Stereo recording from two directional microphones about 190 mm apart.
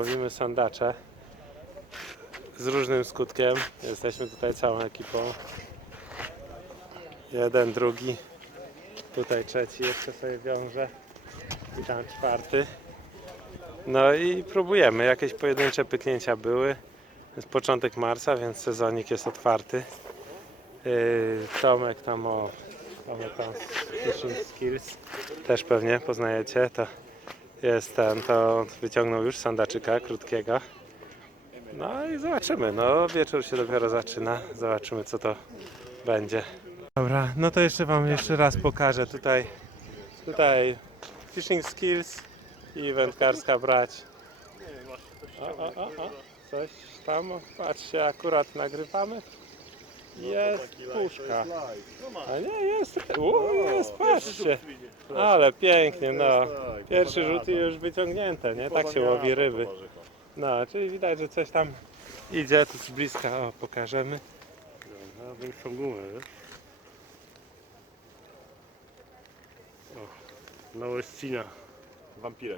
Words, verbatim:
Łowimy sandacze z różnym skutkiem. Jesteśmy tutaj całą ekipą. Jeden, drugi, tutaj trzeci jeszcze sobie wiąże i tam czwarty. No i próbujemy. Jakieś pojedyncze pyknięcia były. Jest początek marca, więc sezonik jest otwarty. Yy, Tomek tam o Tomek tam Fishing Skills też pewnie poznajecie. To jest ten, to wyciągnął już sandaczyka krótkiego. No i zobaczymy. No wieczór się dopiero zaczyna. Zobaczymy, co to będzie. Dobra, no to jeszcze wam jeszcze raz pokażę tutaj. Tutaj Fishing Skills i wędkarska brać. O, o, o, o. Coś tam, patrzcie, akurat nagrywamy. Jest puszka. A nie, jest, u, jest, patrzcie. Ale pięknie, no. Pierwszy rzut i już wyciągnięte, nie? Tak się łowi ryby. No, czyli widać, że coś tam idzie, tu z bliska, o, pokażemy. O, no łyścina. Wampirek.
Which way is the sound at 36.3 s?
Centre (ahead or behind).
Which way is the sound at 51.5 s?
20° right (ahead or behind).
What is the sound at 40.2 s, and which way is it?
Speech, 25° right (ahead or behind).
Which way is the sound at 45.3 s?
35° right (ahead or behind).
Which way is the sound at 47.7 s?
25° right (ahead or behind).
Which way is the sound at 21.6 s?
25° right (ahead or behind).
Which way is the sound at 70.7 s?
5° right (ahead or behind).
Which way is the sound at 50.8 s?
25° right (ahead or behind).